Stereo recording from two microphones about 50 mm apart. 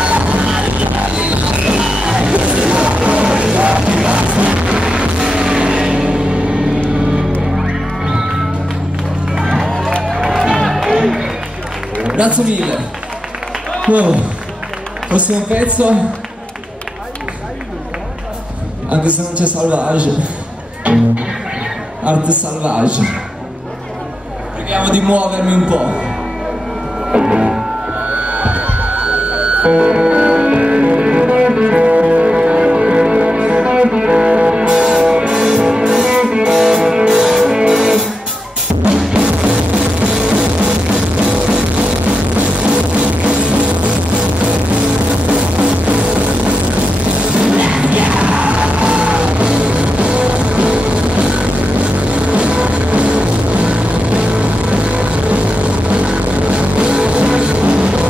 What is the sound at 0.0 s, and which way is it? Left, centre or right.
Music, right.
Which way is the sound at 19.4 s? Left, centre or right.
Right.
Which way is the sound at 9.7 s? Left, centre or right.
Centre.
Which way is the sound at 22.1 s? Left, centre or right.
Right.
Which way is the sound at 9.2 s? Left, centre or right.
Centre.